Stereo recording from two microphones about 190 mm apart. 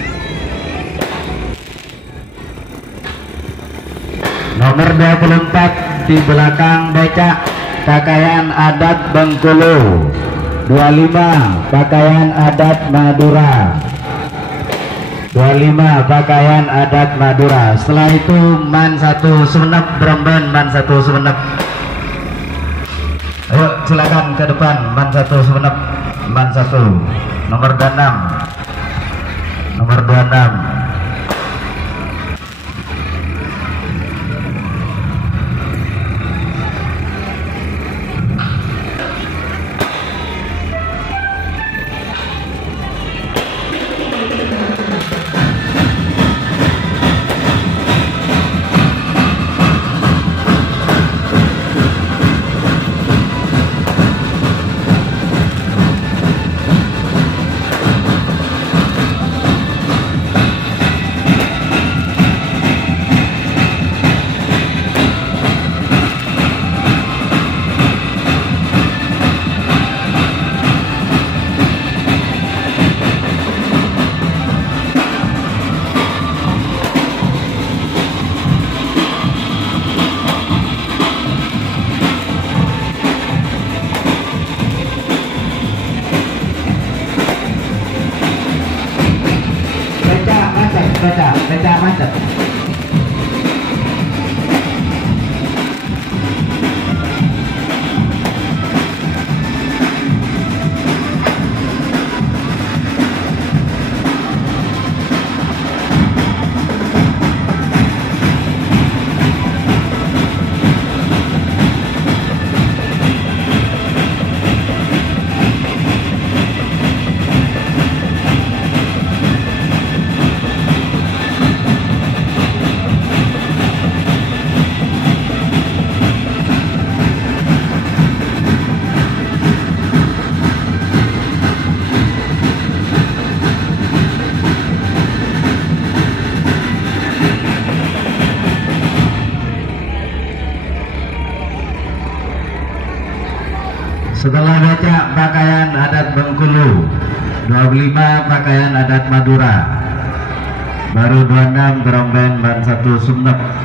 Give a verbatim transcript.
Nomor dua puluh empat di belakang becak pakaian adat Bengkulu. Dua puluh lima pakaian adat Madura. Dua puluh lima pakaian adat Madura. Setelah itu man satu Sumenep, Bremben man satu Sumenep. Ayo silakan ke depan man satu Sumenep, man satu. Nomor dua puluh enam. Nomor dua puluh enam. Becak, becak macet. Setelah becak pakaian adat Bengkulu, dua puluh lima pakaian adat Madura, baru dua puluh enam Bremben ban satu Sumenep.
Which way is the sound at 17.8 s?
20° left (ahead or behind).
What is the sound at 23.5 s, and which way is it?
A man's voice, 15° left (ahead or behind).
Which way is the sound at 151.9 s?
50° left (ahead or behind).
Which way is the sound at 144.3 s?
45° left (ahead or behind).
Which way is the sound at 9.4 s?
5° left (ahead or behind).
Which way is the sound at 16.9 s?
10° left (ahead or behind).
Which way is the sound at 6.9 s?
10° right (ahead or behind).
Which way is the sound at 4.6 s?
Centre (ahead or behind).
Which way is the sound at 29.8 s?
15° left (ahead or behind).